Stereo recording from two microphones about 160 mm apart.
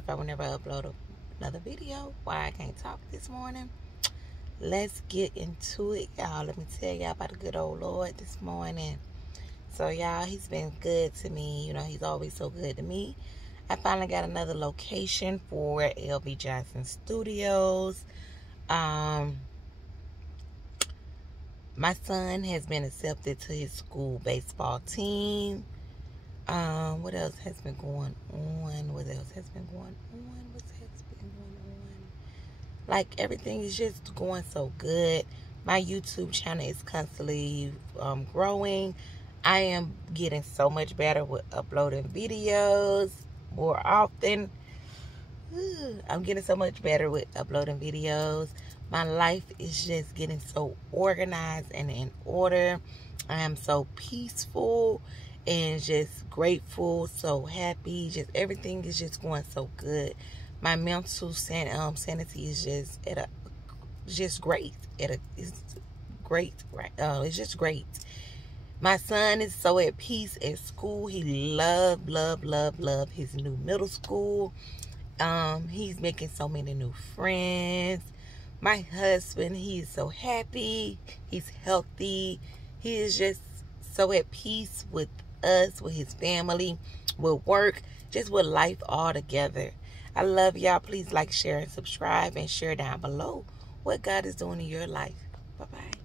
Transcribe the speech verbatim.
if I will never upload another video. Why I can't talk this morning. Let's get into it, y'all. Let me tell y'all about the good old Lord this morning. So, y'all, he's been good to me. You know, he's always so good to me. I finally got another location for L B Johnson Studios. Um, my son has been accepted to his school baseball team. Um, what else has been going on? What else has been going on? What has been going on? Like, everything is just going so good. My YouTube channel is constantly um, growing. I am getting so much better with uploading videos more often. Ooh, I'm getting so much better with uploading videos. My life is just getting so organized and in order. I am so peaceful and just grateful, so happy. Just everything is just going so good. My mental san um, sanity is just at a just great. At a it's great, right? Uh, it's just great. My son is so at peace at school. He love, love, love, love his new middle school. Um, he's making so many new friends. My husband, he is so happy. He's healthy. He is just so at peace with us, with his family, with work, just with life all together. I love y'all. Please like, share, and subscribe, and share down below what God is doing in your life. Bye-bye.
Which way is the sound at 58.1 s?
5° left (ahead or behind).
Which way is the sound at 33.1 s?
5° left (ahead or behind).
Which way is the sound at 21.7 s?
5° left (ahead or behind).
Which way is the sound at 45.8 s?
5° left (ahead or behind).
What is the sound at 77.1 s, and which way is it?
Speech, centre (ahead or behind).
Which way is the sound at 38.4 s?
5° left (ahead or behind).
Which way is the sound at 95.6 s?
5° right (ahead or behind).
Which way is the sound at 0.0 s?
5° left (ahead or behind).